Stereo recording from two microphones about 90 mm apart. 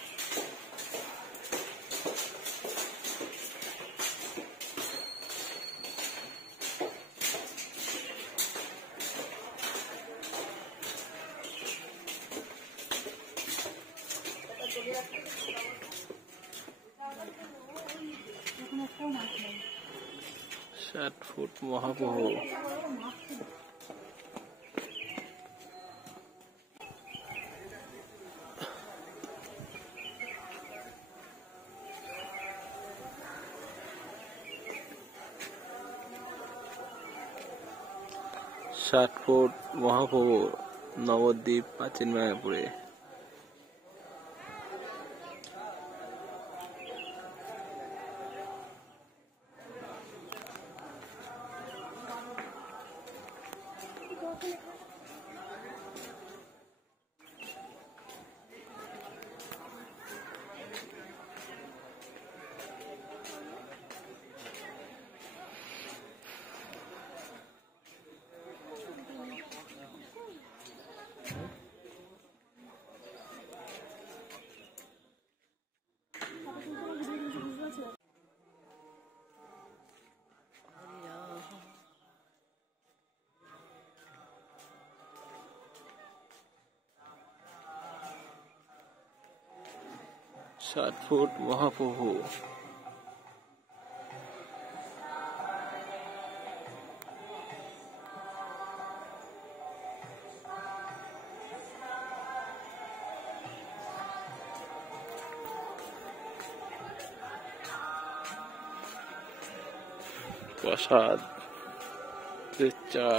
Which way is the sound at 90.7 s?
60° right (ahead or behind).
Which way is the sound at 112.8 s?
5° right (ahead or behind).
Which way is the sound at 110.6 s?
Centre (ahead or behind).